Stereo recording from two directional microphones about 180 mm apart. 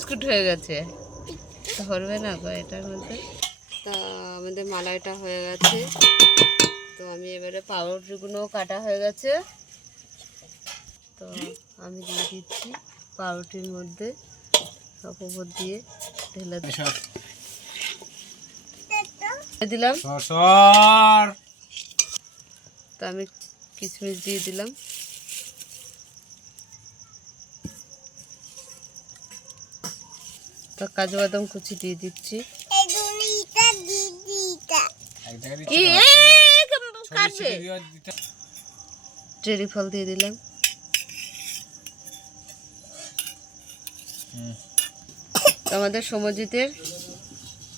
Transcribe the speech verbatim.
Biscuit হয়ে গেছে, ধরবে না গো এটার মধ্যে। তা আমাদের মালাইটা হয়ে গেছে, তো আমি এবারে পাউরুটিগুলোও কাটা হয়ে গেছে, তো আমি দিয়ে দিচ্ছি পাউরুটির মধ্যে, সব উপর দিয়ে ঢেলে দিলাম। তো আমি কিশমিশ দিয়ে দিলাম, তো কাজু বাদাম কুচি দিয়ে দিচ্ছি, চেরি ফল দিয়ে দিলাম, আমাদের সমজিতের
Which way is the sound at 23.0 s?
5° left (ahead or behind).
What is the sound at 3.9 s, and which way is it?
Speech, 50° left (ahead or behind).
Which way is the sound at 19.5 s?
15° left (ahead or behind).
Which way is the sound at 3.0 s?
25° left (ahead or behind).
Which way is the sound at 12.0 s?
50° left (ahead or behind).